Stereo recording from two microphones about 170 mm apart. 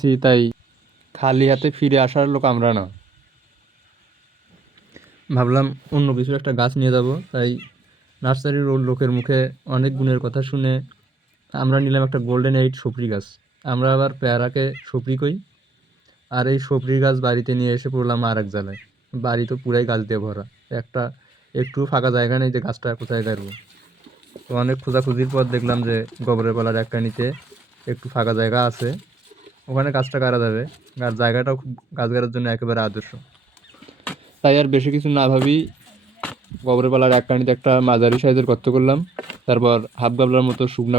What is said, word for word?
তাই খালি হাতে ফিরে আসার লোক আমরা না। ভাবলাম অন্য কিছু একটা গাছ নিয়ে যাব, তাই নার্সারির লোকের মুখে অনেক গুণের কথা শুনে আমরা নিলাম একটা গোল্ডেন এইট সপরি গাছ। আমরা আবার পেয়ারাকে সপরি কই, আর এই সপরি গাছ বাড়িতে নিয়ে এসে পড়লাম আর এক জ্বালায়। বাড়ি তো পুরাই গাছ দিয়ে ভরা, একটা একটু ফাঁকা জায়গা নেই যে গাছটা কোথায় গাড়বো। তো অনেক খোঁজাখুঁজির পর দেখলাম যে গোবরের পালার একটা নিচে একটু ফাঁকা জায়গা আছে, ওখানে গাছটা গাড়া যাবে। আর জায়গাটাও খুব গাছ গাড়ার জন্য একেবারে আদর্শ। তাই আর বেশি কিছু না ভাবি গোবরের পালার এক কানিতে একটা মাঝারি সাইজের গর্ত করলাম, তারপর হাফ গাবলার মতো শুকনা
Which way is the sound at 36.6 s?
35° right (ahead or behind).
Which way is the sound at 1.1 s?
40° right (ahead or behind).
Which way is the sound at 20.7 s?
25° right (ahead or behind).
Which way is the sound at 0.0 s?
25° right (ahead or behind).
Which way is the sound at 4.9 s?
15° right (ahead or behind).